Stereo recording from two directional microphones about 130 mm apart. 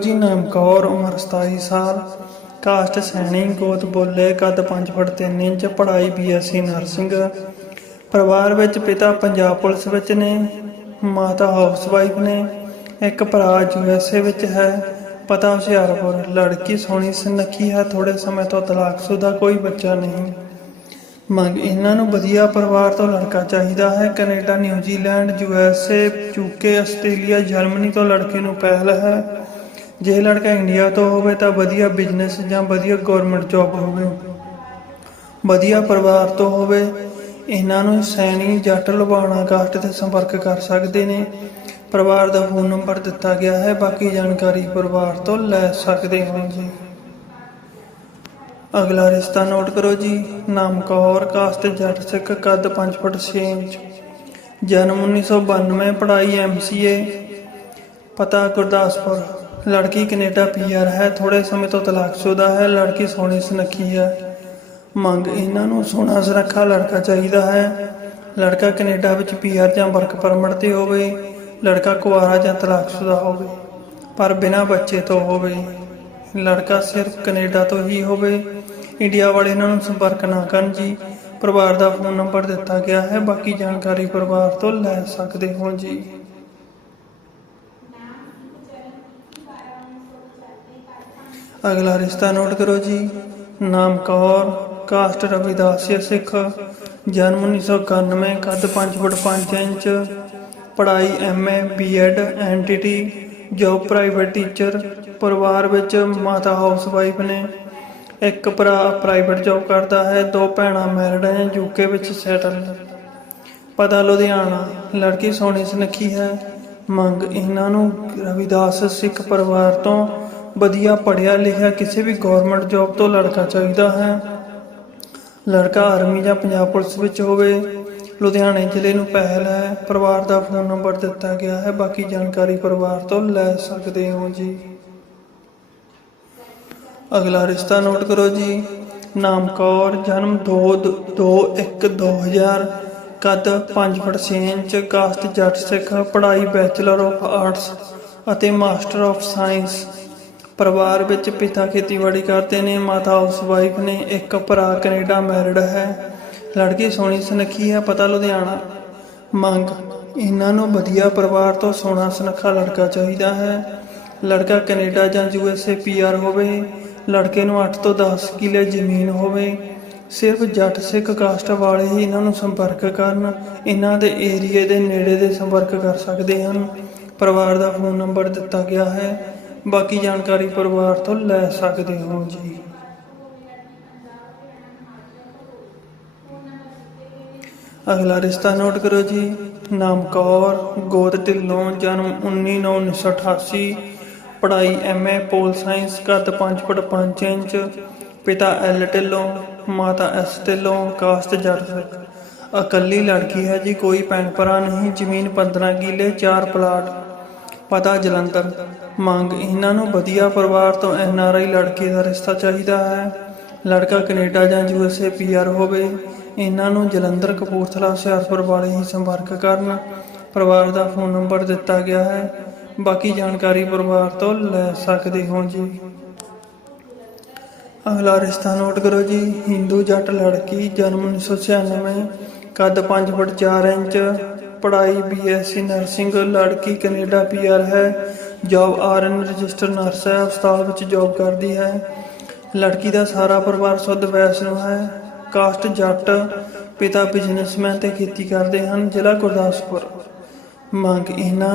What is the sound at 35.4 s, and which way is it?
A man's voice, 25° left (ahead or behind).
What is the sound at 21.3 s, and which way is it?
A man's voice, 30° left (ahead or behind).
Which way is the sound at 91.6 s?
25° left (ahead or behind).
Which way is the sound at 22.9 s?
25° left (ahead or behind).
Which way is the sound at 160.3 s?
30° left (ahead or behind).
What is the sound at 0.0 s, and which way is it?
A man's voice, 30° left (ahead or behind).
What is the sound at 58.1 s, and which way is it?
Speech, 25° left (ahead or behind).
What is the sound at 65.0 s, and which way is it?
Speech, 25° left (ahead or behind).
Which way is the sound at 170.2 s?
25° left (ahead or behind).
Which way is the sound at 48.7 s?
20° left (ahead or behind).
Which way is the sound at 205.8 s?
25° left (ahead or behind).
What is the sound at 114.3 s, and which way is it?
A man's voice, 25° left (ahead or behind).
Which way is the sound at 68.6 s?
25° left (ahead or behind).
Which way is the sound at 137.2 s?
25° left (ahead or behind).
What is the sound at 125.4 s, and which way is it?
A man's voice, 25° left (ahead or behind).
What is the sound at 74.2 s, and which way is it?
A man's voice, 25° left (ahead or behind).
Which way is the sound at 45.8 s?
25° left (ahead or behind).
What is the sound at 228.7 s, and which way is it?
A man's voice, 20° left (ahead or behind).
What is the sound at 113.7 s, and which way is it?
Speech, 25° left (ahead or behind).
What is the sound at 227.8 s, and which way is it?
Speech, 20° left (ahead or behind).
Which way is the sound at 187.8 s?
25° left (ahead or behind).